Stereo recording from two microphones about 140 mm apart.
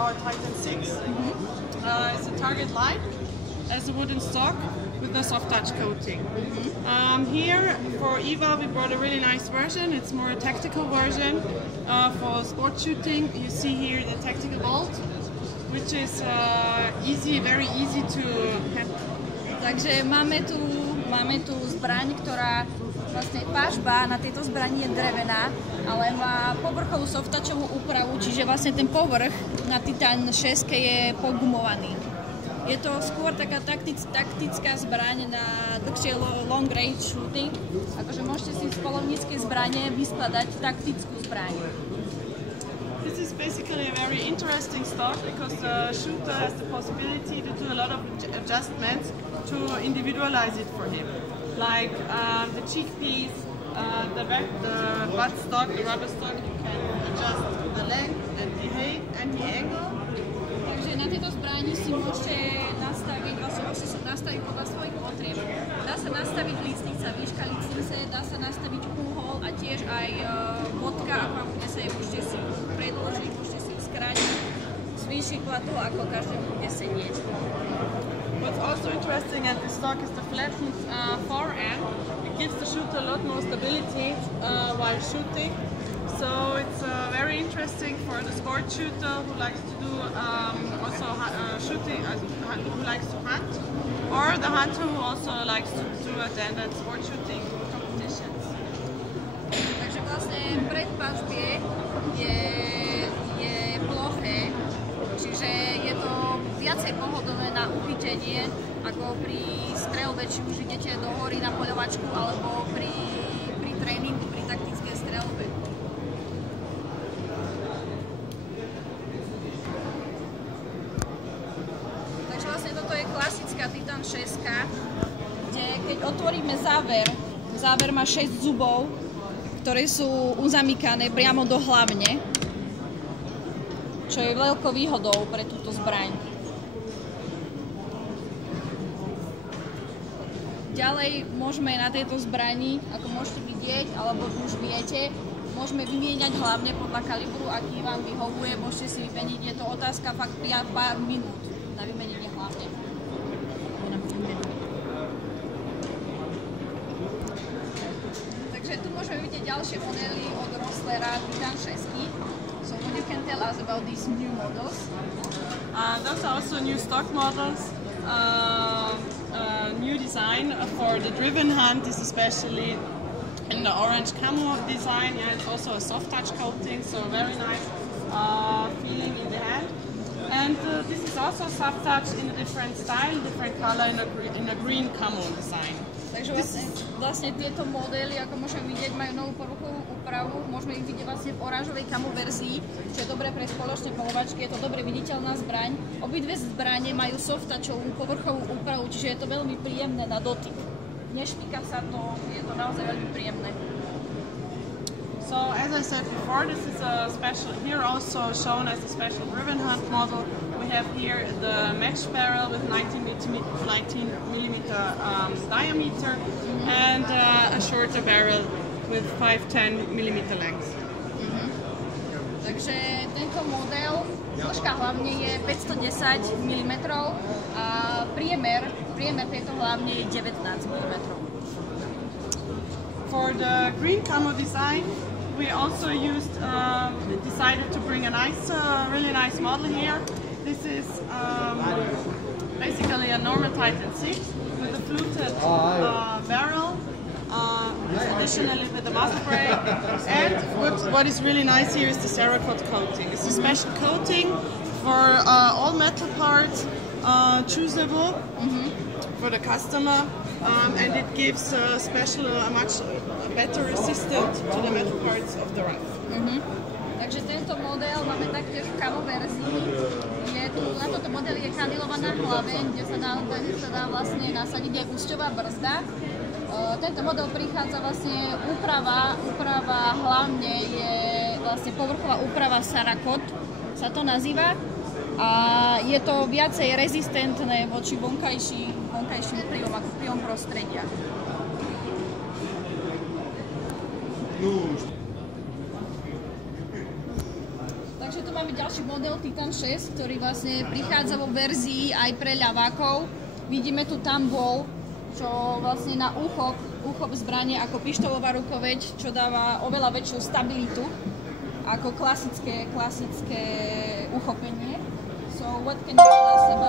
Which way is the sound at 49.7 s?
15° right (ahead or behind).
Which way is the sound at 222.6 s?
55° left (ahead or behind).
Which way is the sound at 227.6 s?
10° left (ahead or behind).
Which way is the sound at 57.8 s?
25° right (ahead or behind).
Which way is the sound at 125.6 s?
20° left (ahead or behind).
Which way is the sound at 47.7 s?
15° right (ahead or behind).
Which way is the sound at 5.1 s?
85° right.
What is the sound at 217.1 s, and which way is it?
Speech, 70° right (ahead or behind).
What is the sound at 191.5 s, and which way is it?
Speech, 15° left (ahead or behind).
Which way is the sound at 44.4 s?
25° right (ahead or behind).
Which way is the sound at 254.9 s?
35° right (ahead or behind).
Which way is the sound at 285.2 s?
45° left (ahead or behind).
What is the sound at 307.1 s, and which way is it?
A woman's voice, 40° left (ahead or behind).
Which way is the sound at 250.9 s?
40° right (ahead or behind).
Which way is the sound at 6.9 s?
65° right (ahead or behind).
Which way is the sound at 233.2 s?
30° right (ahead or behind).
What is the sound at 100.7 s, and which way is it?
Speech, 15° right (ahead or behind).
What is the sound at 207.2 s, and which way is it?
Speech, 15° right (ahead or behind).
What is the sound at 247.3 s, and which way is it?
Vehicle, 25° right (ahead or behind).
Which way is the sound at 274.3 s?
20° left (ahead or behind).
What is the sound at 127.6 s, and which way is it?
A woman's voice, 50° left (ahead or behind).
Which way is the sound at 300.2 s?
70° left (ahead or behind).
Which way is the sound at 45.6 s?
15° right (ahead or behind).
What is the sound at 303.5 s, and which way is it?
A woman's voice, 40° left (ahead or behind).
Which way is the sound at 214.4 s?
25° right (ahead or behind).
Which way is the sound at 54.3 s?
25° right (ahead or behind).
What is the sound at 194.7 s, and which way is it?
A woman's voice, 45° left (ahead or behind).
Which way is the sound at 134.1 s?
45° left (ahead or behind).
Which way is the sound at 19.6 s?
65° left (ahead or behind).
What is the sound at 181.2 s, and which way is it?
A woman's voice, 15° right (ahead or behind).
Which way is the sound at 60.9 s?
45° right (ahead or behind).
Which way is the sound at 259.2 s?
55° right (ahead or behind).